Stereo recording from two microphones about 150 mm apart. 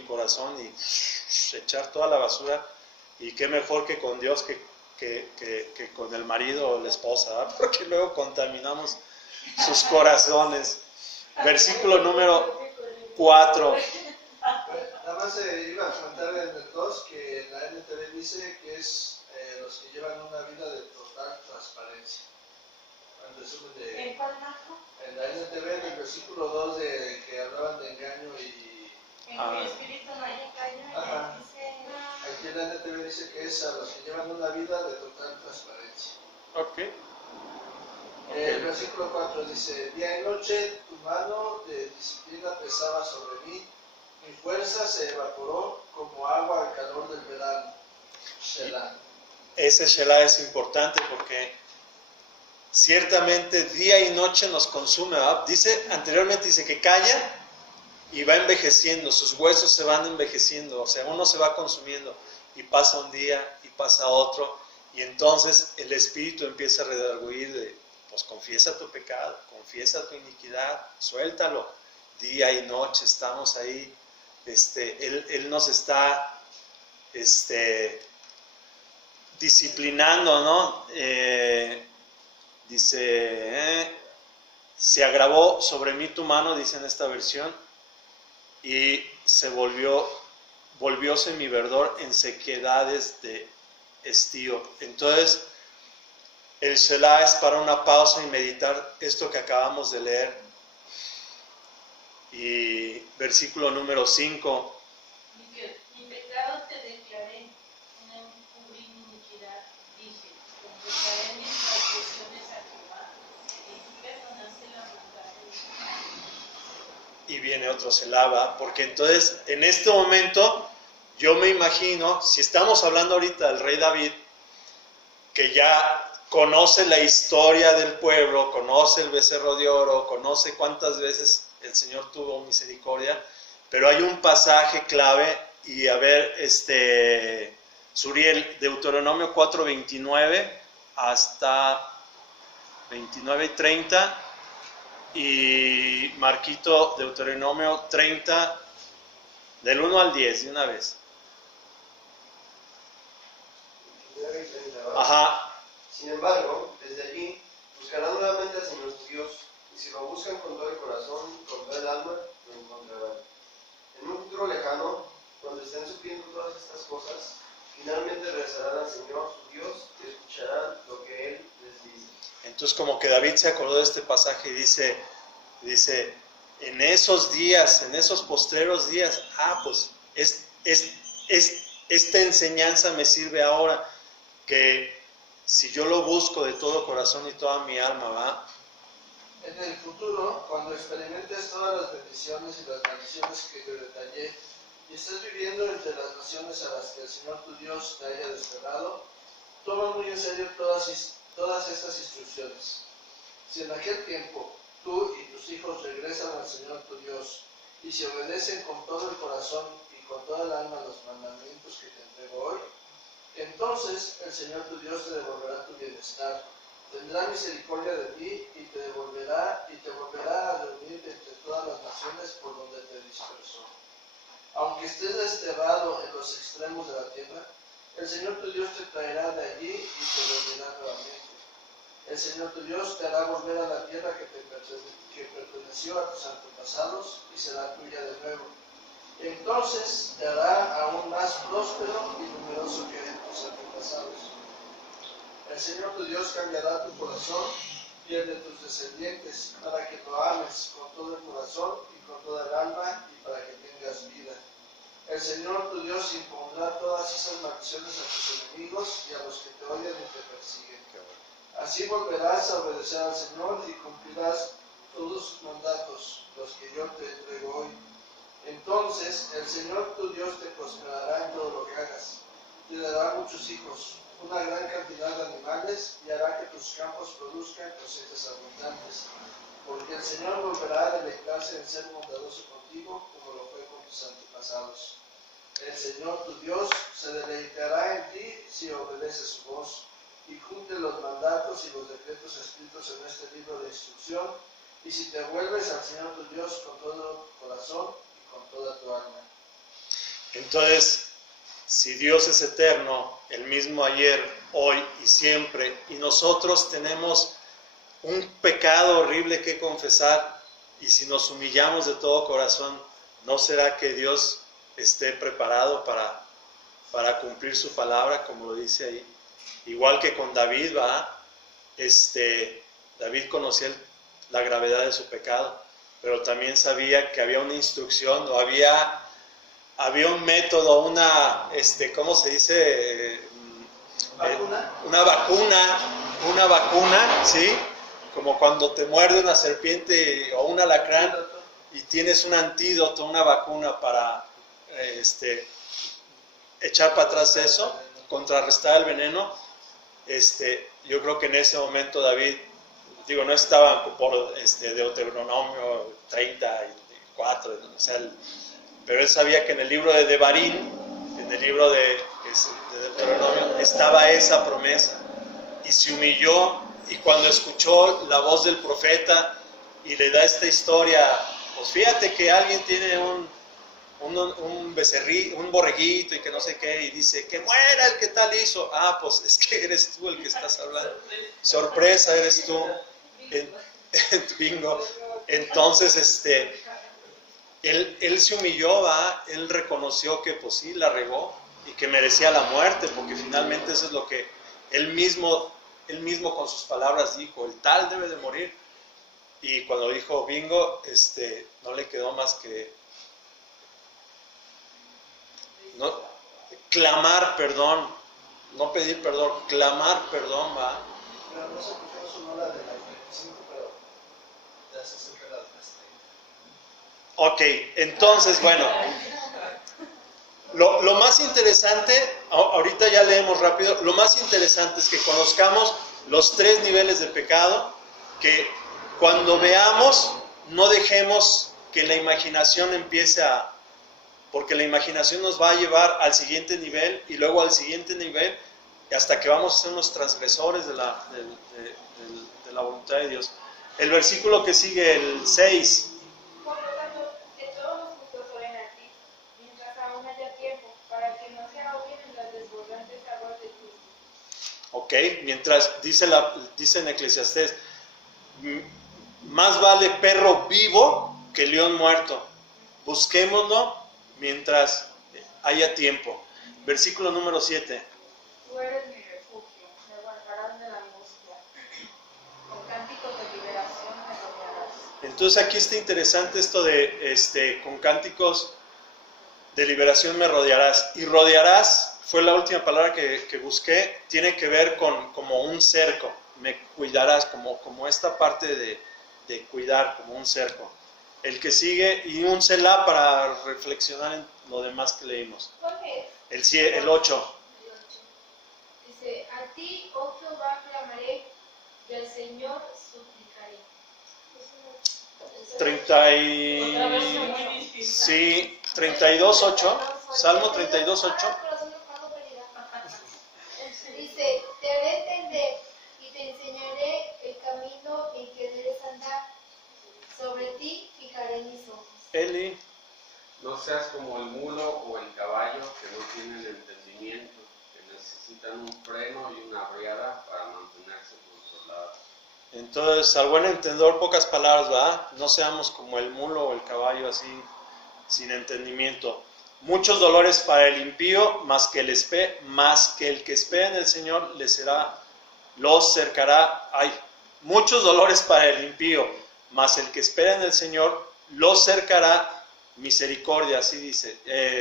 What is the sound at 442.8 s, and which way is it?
A man's voice, 25° left (ahead or behind).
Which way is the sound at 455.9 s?
30° left (ahead or behind).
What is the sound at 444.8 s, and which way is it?
Speech, centre (ahead or behind).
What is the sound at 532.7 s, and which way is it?
Speech, 30° left (ahead or behind).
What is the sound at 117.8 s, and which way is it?
A man's voice, 35° left (ahead or behind).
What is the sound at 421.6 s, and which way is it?
A man's voice, 35° left (ahead or behind).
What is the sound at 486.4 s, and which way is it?
A man's voice, 25° left (ahead or behind).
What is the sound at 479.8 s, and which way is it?
A man's voice, 30° left (ahead or behind).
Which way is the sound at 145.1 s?
20° left (ahead or behind).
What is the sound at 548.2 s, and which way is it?
Speech, 20° left (ahead or behind).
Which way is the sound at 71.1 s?
25° left (ahead or behind).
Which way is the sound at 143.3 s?
Centre (ahead or behind).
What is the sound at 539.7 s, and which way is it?
Speech, 25° left (ahead or behind).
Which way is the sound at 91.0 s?
25° left (ahead or behind).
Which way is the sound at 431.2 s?
90° left.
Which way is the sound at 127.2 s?
25° left (ahead or behind).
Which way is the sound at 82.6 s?
5° left (ahead or behind).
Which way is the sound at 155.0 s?
25° left (ahead or behind).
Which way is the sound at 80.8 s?
Centre (ahead or behind).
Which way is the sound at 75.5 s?
30° left (ahead or behind).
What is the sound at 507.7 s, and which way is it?
Music, 5° left (ahead or behind).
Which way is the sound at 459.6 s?
35° left (ahead or behind).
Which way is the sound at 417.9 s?
25° left (ahead or behind).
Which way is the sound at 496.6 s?
25° left (ahead or behind).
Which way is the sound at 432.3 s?
30° left (ahead or behind).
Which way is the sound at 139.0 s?
20° left (ahead or behind).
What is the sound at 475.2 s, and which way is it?
Speech, 30° left (ahead or behind).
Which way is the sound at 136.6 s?
20° left (ahead or behind).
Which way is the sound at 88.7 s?
90° left.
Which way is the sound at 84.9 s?
20° left (ahead or behind).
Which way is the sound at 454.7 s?
20° left (ahead or behind).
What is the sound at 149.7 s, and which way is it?
Speech, 20° left (ahead or behind).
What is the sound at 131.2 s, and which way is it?
A man's voice, 5° left (ahead or behind).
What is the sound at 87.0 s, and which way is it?
Speech, 25° left (ahead or behind).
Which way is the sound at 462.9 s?
30° left (ahead or behind).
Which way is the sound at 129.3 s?
30° left (ahead or behind).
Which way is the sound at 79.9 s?
20° left (ahead or behind).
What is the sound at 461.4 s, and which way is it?
A man's voice, 40° left (ahead or behind).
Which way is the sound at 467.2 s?
25° left (ahead or behind).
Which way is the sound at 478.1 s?
30° left (ahead or behind).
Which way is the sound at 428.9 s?
25° left (ahead or behind).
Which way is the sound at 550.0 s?
25° left (ahead or behind).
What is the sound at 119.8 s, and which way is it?
A man's voice, 25° left (ahead or behind).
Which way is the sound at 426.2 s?
90° left.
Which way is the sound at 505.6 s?
20° left (ahead or behind).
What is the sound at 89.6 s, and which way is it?
Speech, 25° left (ahead or behind).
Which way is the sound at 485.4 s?
35° left (ahead or behind).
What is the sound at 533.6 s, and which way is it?
Speech, 35° left (ahead or behind).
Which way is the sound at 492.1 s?
30° left (ahead or behind).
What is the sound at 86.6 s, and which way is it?
Speech, 5° left (ahead or behind).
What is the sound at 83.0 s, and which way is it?
Speech, 25° left (ahead or behind).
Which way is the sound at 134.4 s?
30° left (ahead or behind).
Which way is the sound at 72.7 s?
25° left (ahead or behind).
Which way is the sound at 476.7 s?
10° left (ahead or behind).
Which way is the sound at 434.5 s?
25° left (ahead or behind).